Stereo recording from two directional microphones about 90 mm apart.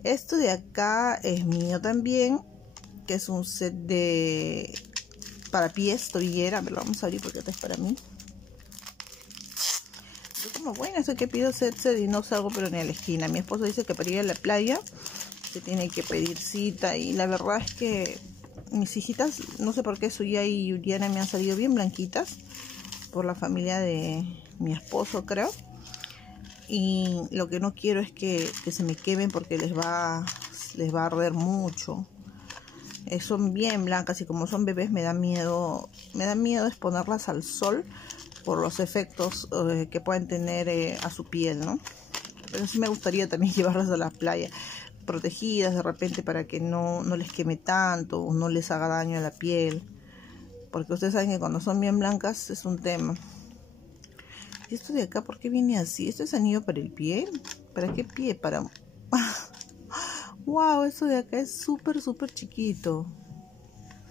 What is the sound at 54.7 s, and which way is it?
Speech, 30° left (ahead or behind).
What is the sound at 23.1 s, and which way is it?
Speech, 35° left (ahead or behind).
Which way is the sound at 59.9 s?
35° left (ahead or behind).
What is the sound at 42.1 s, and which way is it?
Crumpling, 15° left (ahead or behind).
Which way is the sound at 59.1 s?
35° left (ahead or behind).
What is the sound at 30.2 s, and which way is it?
Speech, 20° left (ahead or behind).